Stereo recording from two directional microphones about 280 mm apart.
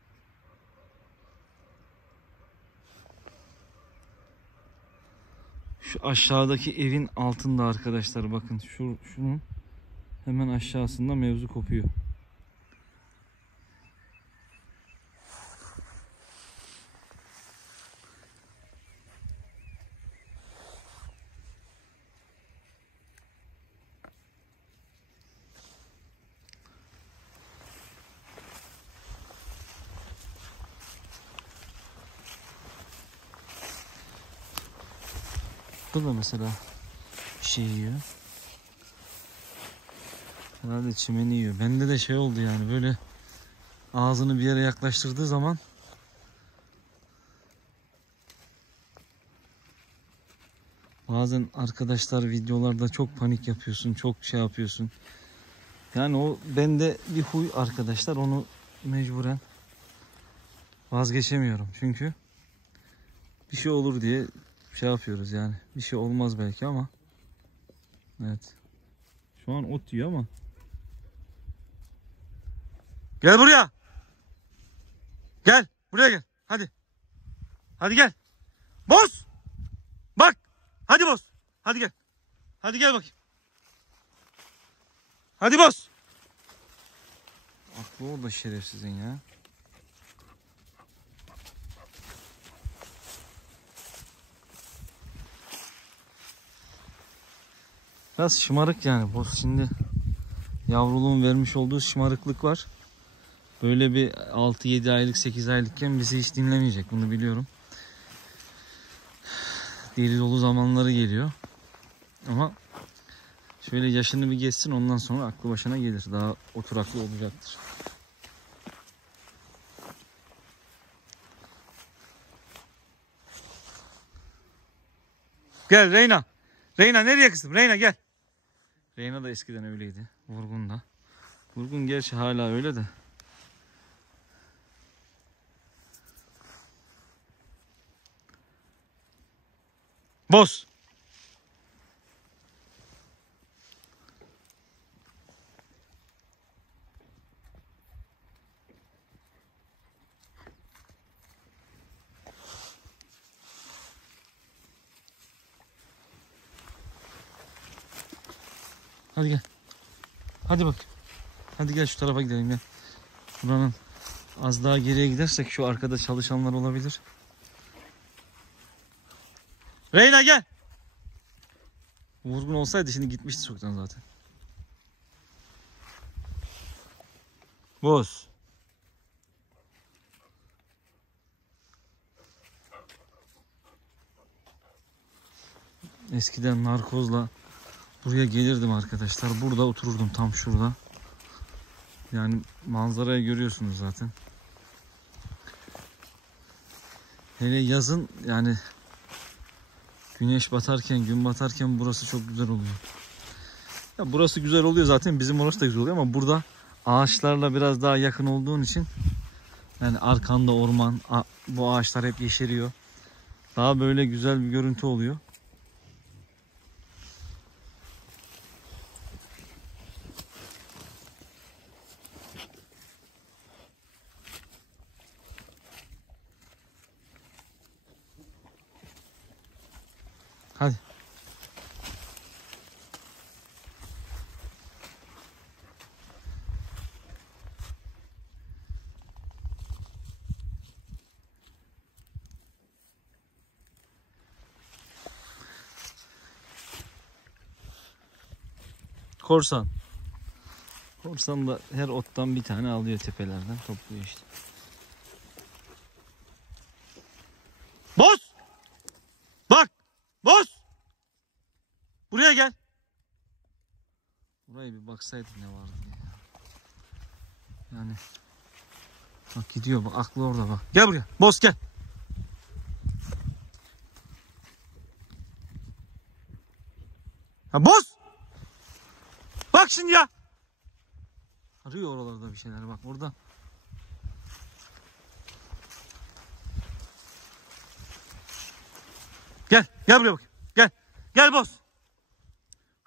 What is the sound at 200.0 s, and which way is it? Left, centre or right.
Speech, centre.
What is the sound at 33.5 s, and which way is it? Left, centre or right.
Walk, centre.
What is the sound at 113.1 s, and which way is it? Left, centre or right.
Speech, centre.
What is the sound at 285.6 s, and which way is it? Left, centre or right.
Clip-clop, centre.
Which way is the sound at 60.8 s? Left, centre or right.
Centre.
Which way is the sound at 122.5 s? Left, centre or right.
Centre.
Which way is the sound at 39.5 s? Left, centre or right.
Centre.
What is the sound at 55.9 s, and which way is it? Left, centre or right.
Speech, centre.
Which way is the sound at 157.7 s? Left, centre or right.
Centre.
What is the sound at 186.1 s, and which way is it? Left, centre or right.
Speech, centre.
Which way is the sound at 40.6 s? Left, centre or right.
Centre.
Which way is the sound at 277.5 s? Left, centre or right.
Centre.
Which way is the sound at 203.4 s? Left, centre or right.
Centre.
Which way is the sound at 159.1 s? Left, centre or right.
Centre.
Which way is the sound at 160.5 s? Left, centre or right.
Centre.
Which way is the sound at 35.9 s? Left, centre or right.
Centre.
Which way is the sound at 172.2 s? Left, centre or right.
Centre.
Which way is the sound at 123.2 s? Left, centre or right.
Right.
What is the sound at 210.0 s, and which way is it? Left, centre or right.
Speech, centre.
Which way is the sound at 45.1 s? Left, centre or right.
Centre.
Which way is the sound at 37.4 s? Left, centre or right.
Centre.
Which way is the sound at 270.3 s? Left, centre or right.
Centre.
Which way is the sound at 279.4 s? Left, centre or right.
Centre.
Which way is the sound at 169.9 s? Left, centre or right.
Centre.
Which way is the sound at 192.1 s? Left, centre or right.
Centre.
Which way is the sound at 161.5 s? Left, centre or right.
Centre.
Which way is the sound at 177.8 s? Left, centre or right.
Centre.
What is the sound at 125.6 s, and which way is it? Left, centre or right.
Speech, centre.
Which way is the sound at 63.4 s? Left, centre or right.
Centre.